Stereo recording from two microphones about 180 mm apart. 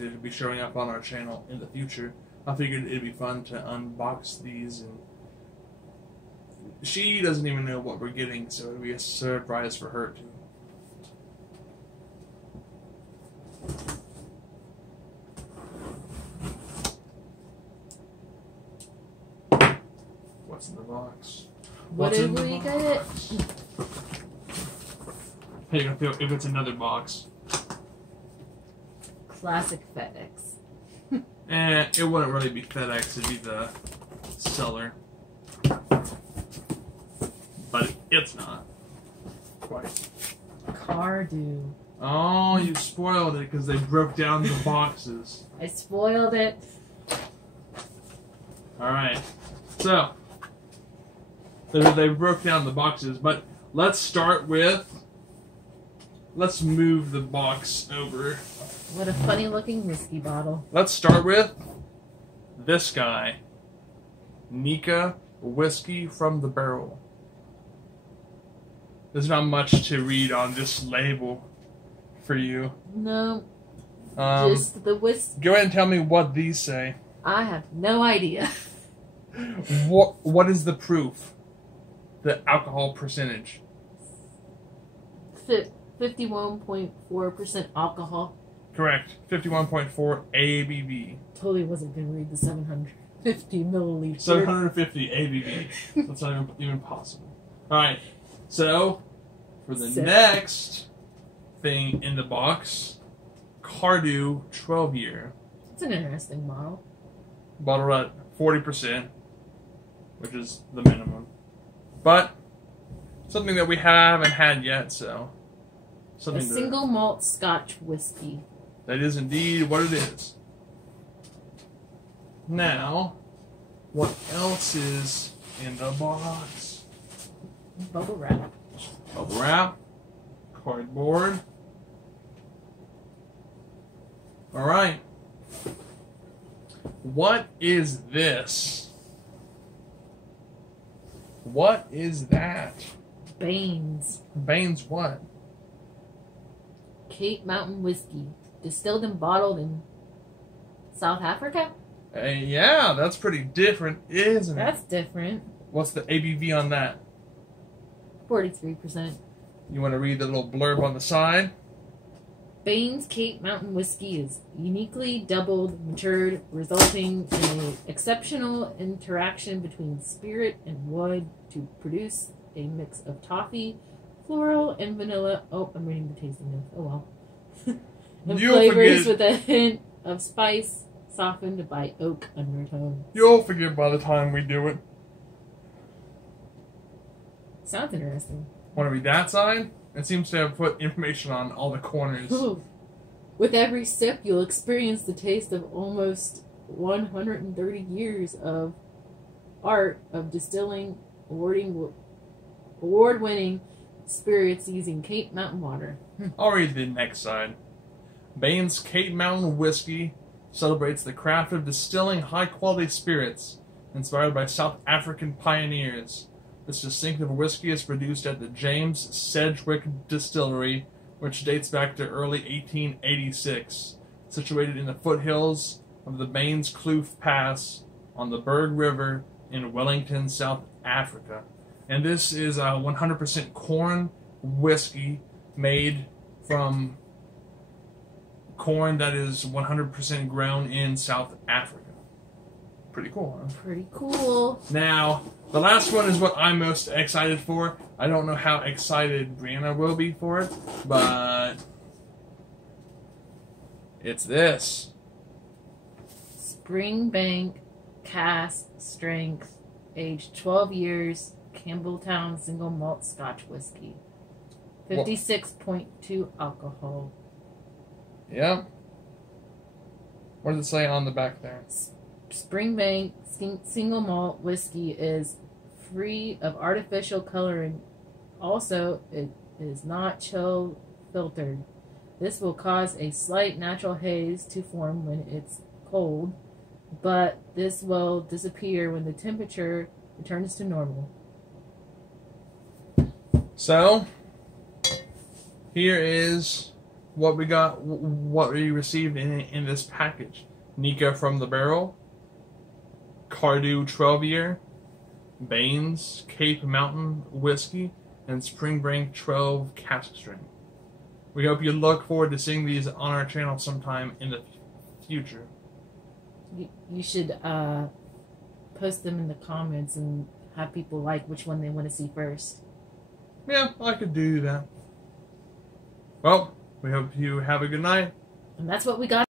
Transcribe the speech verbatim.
to be showing up on our channel in the future, I figured it'd be fun to unbox these. And she doesn't even know what we're getting, so it'd be a surprise for her too. What's in the box? What did we get? Hey, if it's another box. Classic FedEx. Eh, it wouldn't really be FedEx, it'd be the seller. But it's not. Quite. Cardu. Oh, you spoiled it because they broke down the boxes. I spoiled it. Alright. So, they broke down the boxes, but let's start with... Let's move the box over. What a funny looking whiskey bottle. Let's start with this guy. Nikka Whiskey from the Barrel. There's not much to read on this label for you. No. Um, just the whiskey. Go ahead and tell me what these say. I have no idea. What What is the proof? The alcohol percentage? fifty-one point four percent alcohol. Correct. fifty-one point four A B V. Totally wasn't going to read the seven hundred fifty milliliters. seven hundred fifty A B V. That's not even, even possible. Alright. So, for the Seven. next thing in the box, Cardu twelve year. It's an interesting bottle. Bottled at forty percent, which is the minimum. But, something that we haven't had yet, so... Something a single to, malt Scotch whiskey. That is indeed what it is. Now, what else is in the box? Bubble wrap. Bubble wrap. Cardboard. Alright. What is this? What is that? Baines. Baines what? Cape Mountain Whiskey. Distilled and bottled in South Africa? Uh, yeah, that's pretty different, isn't it? That's different. What's the A B V on that? forty-three percent. You want to read the little blurb on the side? Baines Cape Mountain Whiskey is uniquely doubled, matured, resulting in an exceptional interaction between spirit and wood to produce a mix of toffee, floral, and vanilla. Oh, I'm reading the tasting notes. Oh well. The flavors with a hint of spice, softened by oak undertone. You'll forget by the time we do it. Sounds interesting. Want to read that side? It seems to have put information on all the corners. Ooh. With every sip, you'll experience the taste of almost one hundred thirty years of art of distilling, awarding, award-winning spirits using Cape Mountain water. I'll read the next side. Bain's Cape Mountain Whiskey celebrates the craft of distilling high-quality spirits inspired by South African pioneers. This distinctive whiskey is produced at the James Sedgwick Distillery, which dates back to early eighteen eighty-six. Situated in the foothills of the Baines Kloof Pass on the Berg River in Wellington, South Africa. And this is a one hundred percent corn whiskey made from corn that is one hundred percent grown in South Africa. Pretty cool, huh? Pretty cool. Now, the last one is what I'm most excited for. I don't know how excited Brianna will be for it, but it's this. Springbank Cask Strength, aged twelve years, Campbelltown Single Malt Scotch Whiskey. fifty-six point two alcohol. Yeah. What does it say on the back there? Springbank Single Malt Whiskey is free of artificial coloring. Also, it is not chill filtered. This will cause a slight natural haze to form when it's cold, but this will disappear when the temperature returns to normal. So, here is what we got, what we received in, in this package. Nikka from the Barrel, Cardhu twelve year, Baines Cape Mountain Whiskey, and Springbank twelve Cask Strength. We hope you look forward to seeing these on our channel sometime in the future. You, you should uh, post them in the comments and have people like which one they want to see first. Yeah, I could do that. Well, we hope you have a good night. And that's what we got.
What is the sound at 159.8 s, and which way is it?
Speech, 5° left (ahead or behind).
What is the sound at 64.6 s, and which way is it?
Speech, 10° left (ahead or behind).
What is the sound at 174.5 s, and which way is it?
A woman's voice, 10° right (ahead or behind).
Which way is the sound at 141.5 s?
Centre (ahead or behind).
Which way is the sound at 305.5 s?
10° left (ahead or behind).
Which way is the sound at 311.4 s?
10° left (ahead or behind).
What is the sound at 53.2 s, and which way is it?
Speech, 5° left (ahead or behind).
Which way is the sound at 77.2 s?
15° right (ahead or behind).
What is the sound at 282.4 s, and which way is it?
A woman's voice, 15° right (ahead or behind).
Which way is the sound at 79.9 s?
5° left (ahead or behind).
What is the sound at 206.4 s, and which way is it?
Speech, 10° left (ahead or behind).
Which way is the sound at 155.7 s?
5° left (ahead or behind).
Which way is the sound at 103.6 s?
10° left (ahead or behind).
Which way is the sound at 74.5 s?
15° right (ahead or behind).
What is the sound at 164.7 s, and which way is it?
A woman's voice, 15° right (ahead or behind).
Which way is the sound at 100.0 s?
15° left (ahead or behind).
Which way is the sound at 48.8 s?
15° left (ahead or behind).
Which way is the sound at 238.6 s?
10° left (ahead or behind).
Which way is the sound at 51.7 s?
20° left (ahead or behind).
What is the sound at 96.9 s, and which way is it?
Speech, 10° left (ahead or behind).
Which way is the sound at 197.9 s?
10° right (ahead or behind).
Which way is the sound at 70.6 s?
5° left (ahead or behind).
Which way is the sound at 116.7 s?
20° right (ahead or behind).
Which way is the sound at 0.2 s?
15° left (ahead or behind).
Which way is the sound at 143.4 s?
15° right (ahead or behind).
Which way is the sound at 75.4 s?
5° left (ahead or behind).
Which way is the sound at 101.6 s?
10° left (ahead or behind).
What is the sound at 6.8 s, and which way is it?
A man's voice, 15° left (ahead or behind).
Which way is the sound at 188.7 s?
10° left (ahead or behind).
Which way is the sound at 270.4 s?
5° left (ahead or behind).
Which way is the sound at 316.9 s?
20° right (ahead or behind).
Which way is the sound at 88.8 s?
10° left (ahead or behind).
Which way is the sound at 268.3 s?
5° left (ahead or behind).